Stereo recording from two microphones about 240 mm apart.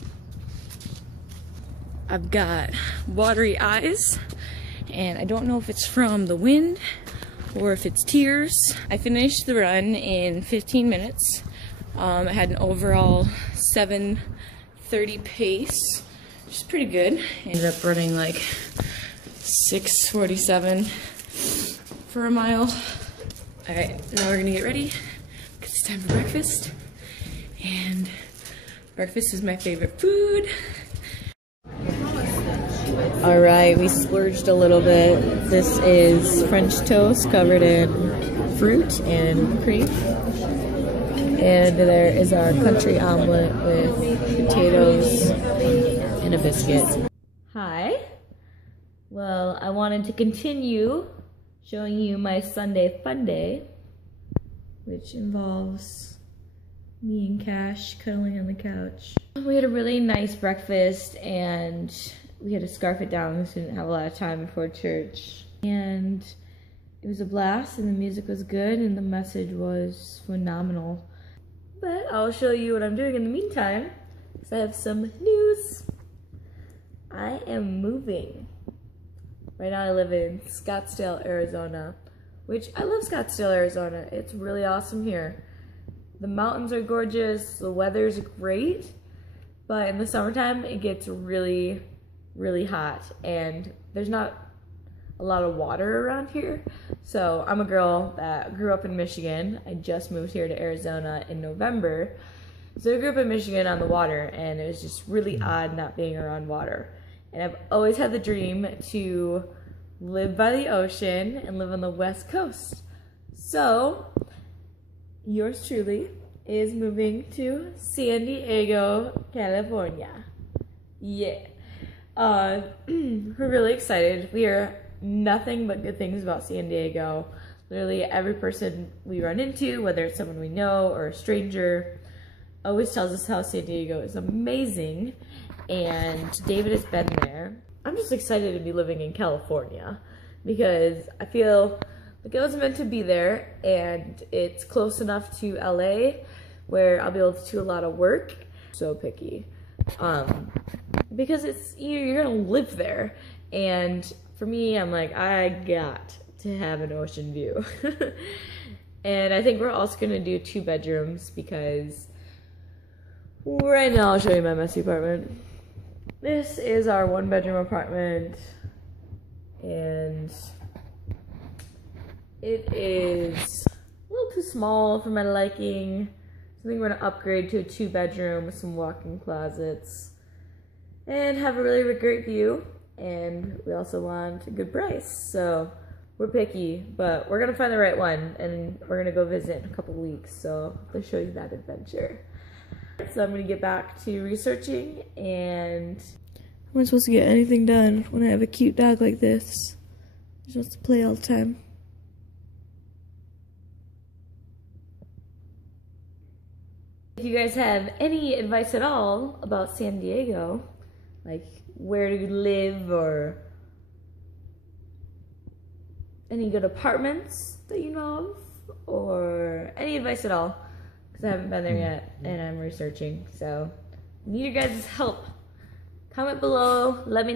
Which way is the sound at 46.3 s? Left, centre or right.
Left.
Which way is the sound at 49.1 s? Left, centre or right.
Left.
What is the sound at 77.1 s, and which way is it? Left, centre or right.
A woman's voice, centre.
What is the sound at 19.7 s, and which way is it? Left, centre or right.
A woman's voice, right.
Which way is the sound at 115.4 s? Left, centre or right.
Centre.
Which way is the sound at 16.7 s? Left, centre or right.
Right.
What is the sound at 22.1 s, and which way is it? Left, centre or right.
A woman's voice, right.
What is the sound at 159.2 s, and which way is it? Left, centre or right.
A woman's voice, left.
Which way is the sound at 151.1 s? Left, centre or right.
Left.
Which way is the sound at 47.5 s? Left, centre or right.
Left.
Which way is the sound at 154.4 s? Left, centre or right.
Left.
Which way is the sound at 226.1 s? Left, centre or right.
Left.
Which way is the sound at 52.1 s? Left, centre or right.
Left.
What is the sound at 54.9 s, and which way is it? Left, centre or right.
Speech, left.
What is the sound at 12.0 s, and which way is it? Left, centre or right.
Speech, right.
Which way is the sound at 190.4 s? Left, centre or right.
Centre.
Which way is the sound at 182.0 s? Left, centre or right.
Centre.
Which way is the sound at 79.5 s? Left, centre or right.
Centre.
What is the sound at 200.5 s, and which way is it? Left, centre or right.
Speech, left.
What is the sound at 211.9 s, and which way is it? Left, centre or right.
A woman's voice, left.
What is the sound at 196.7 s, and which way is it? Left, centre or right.
Speech, left.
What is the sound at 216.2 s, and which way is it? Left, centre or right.
A woman's voice, left.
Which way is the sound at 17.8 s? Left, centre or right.
Right.